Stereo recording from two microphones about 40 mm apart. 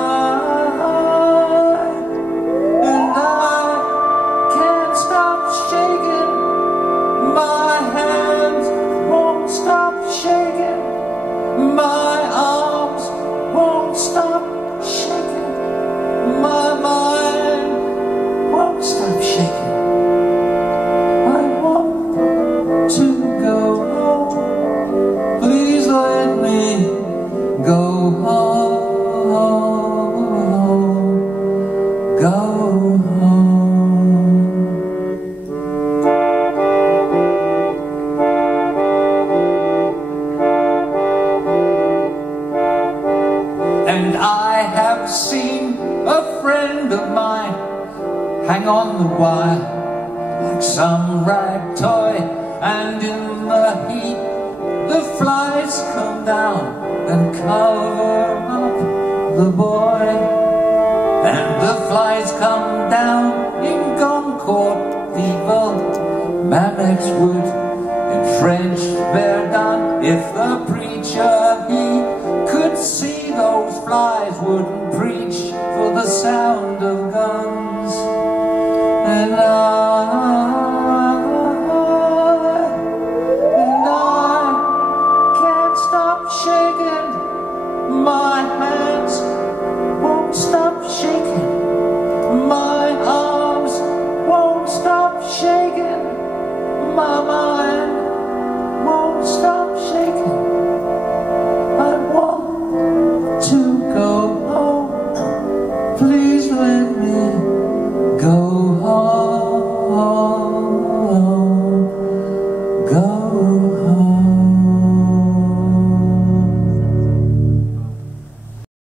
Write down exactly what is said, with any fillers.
And I have seen a friend of mine hang on the wire like some rag toy, and in the heat the flies come down and cover up the boy. And the flies come down in Goncourt, Vival, Mamexwood, in French Verdun. If the preacher he could see those flies, wouldn't preach for the sound of guns. And I, and I can't stop shaking, my hands won't stop shaking, my arms won't stop shaking, my mind won't stop shaking. I want to go home, please let me go home, go home.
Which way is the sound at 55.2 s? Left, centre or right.
Left.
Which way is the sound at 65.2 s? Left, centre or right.
Left.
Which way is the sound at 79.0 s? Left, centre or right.
Left.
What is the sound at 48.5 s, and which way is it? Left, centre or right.
Music, left.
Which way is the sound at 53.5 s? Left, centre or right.
Left.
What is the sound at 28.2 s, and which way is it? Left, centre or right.
Mantra, left.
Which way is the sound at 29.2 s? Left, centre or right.
Left.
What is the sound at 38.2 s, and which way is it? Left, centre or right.
Music, centre.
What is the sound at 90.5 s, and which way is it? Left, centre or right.
Music, left.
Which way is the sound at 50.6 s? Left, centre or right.
Left.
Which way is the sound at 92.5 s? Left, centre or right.
Left.